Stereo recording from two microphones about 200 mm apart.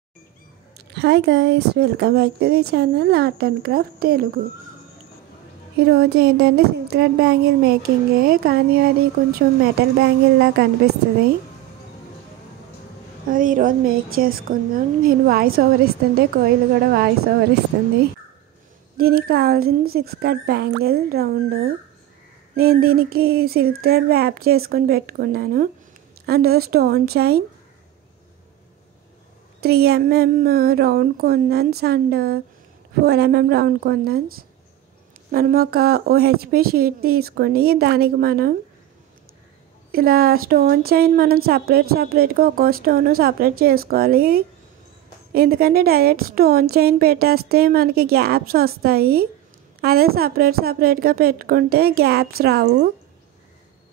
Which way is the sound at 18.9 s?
50° right (ahead or behind).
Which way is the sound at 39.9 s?
45° right (ahead or behind).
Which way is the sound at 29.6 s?
50° right (ahead or behind).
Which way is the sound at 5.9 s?
50° right (ahead or behind).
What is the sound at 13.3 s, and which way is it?
Speech, 40° right (ahead or behind).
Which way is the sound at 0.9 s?
60° right (ahead or behind).